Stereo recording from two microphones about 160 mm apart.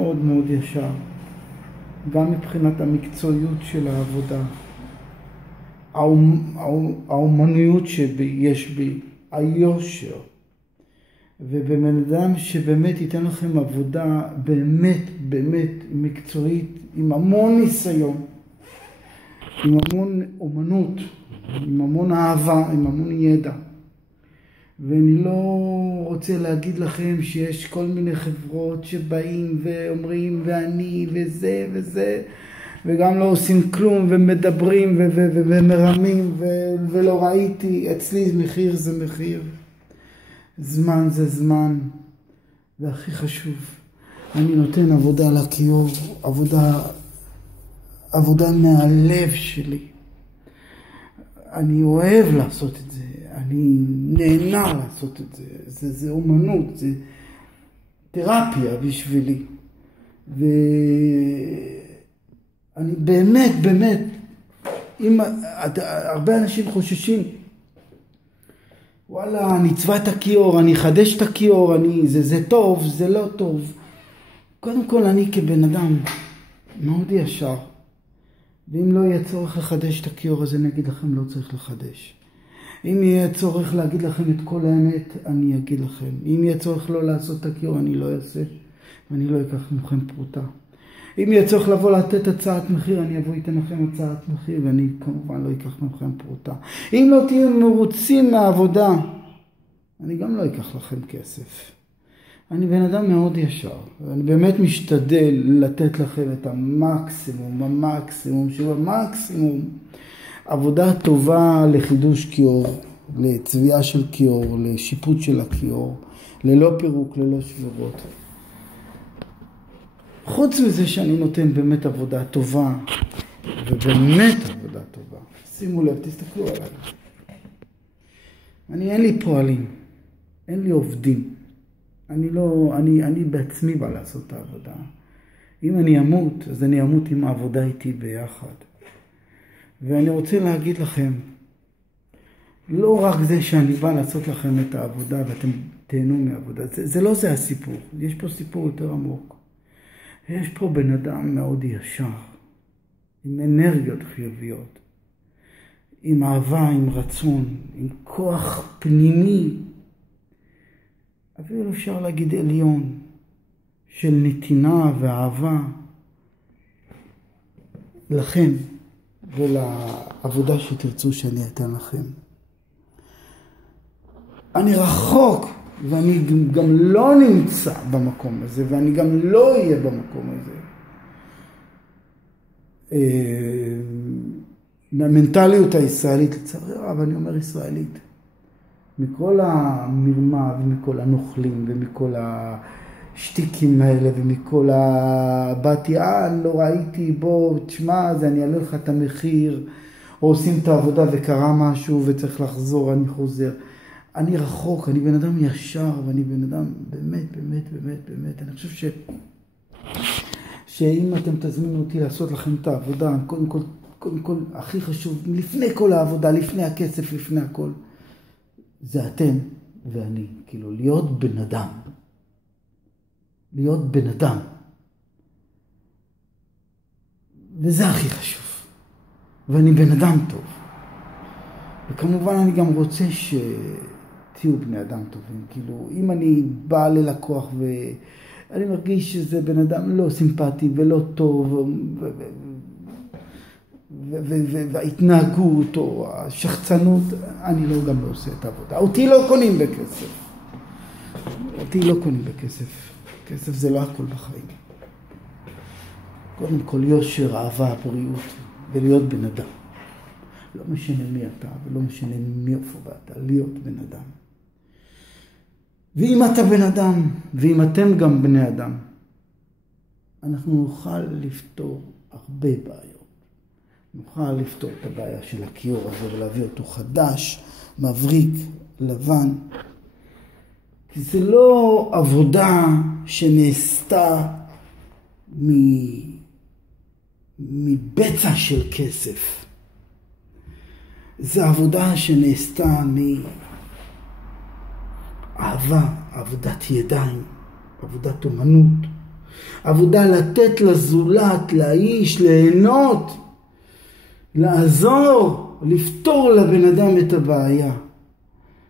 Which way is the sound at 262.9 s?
10° right (ahead or behind).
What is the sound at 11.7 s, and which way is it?
Speech, centre (ahead or behind).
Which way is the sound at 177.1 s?
20° right (ahead or behind).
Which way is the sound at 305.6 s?
30° left (ahead or behind).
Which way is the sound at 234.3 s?
5° left (ahead or behind).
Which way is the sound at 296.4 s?
45° left (ahead or behind).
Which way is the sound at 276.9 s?
60° left (ahead or behind).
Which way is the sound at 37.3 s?
20° left (ahead or behind).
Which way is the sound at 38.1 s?
5° left (ahead or behind).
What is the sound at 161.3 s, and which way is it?
Speech, 10° right (ahead or behind).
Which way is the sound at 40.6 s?
10° left (ahead or behind).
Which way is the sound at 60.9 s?
5° right (ahead or behind).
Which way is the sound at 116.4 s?
50° left (ahead or behind).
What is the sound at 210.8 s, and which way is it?
Speech, 20° left (ahead or behind).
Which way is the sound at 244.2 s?
Centre (ahead or behind).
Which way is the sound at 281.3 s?
20° left (ahead or behind).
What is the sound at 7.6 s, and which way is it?
Speech, 5° left (ahead or behind).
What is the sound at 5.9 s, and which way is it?
Speech, 5° left (ahead or behind).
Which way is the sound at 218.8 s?
Centre (ahead or behind).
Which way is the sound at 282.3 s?
40° left (ahead or behind).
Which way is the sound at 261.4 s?
5° left (ahead or behind).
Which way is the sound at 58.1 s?
5° left (ahead or behind).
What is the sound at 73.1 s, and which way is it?
Speech, 15° right (ahead or behind).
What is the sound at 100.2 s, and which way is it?
Speech, 10° right (ahead or behind).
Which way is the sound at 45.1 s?
60° left (ahead or behind).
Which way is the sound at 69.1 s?
Centre (ahead or behind).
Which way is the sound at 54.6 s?
10° right (ahead or behind).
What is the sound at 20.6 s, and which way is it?
Speech, centre (ahead or behind).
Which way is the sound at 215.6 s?
15° left (ahead or behind).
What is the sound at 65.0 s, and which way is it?
A man's voice, centre (ahead or behind).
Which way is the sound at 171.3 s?
40° left (ahead or behind).